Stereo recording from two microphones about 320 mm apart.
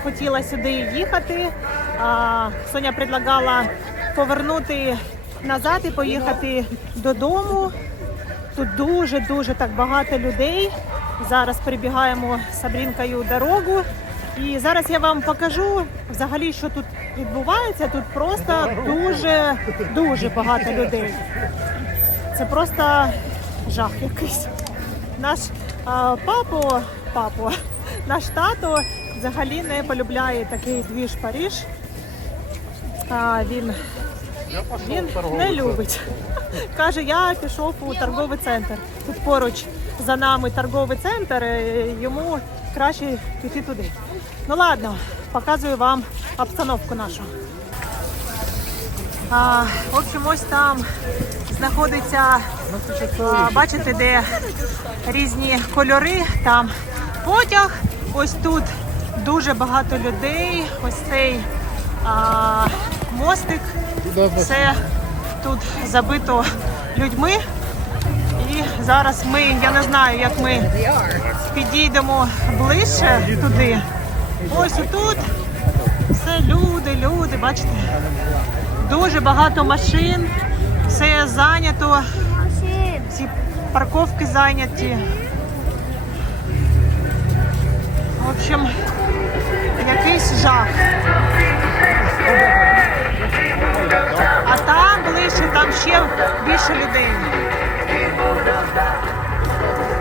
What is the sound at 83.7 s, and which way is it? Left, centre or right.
Speech, centre.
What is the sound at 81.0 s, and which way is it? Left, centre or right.
Vehicle, centre.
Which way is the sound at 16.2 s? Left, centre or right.
Centre.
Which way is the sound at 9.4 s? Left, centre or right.
Centre.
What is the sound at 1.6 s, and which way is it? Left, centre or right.
Music, left.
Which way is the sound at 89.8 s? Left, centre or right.
Centre.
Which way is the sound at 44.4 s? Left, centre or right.
Centre.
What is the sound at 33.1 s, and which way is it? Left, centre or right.
Speech, centre.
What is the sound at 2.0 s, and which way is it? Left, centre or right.
Speech, centre.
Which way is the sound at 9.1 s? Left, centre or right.
Left.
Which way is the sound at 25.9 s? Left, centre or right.
Centre.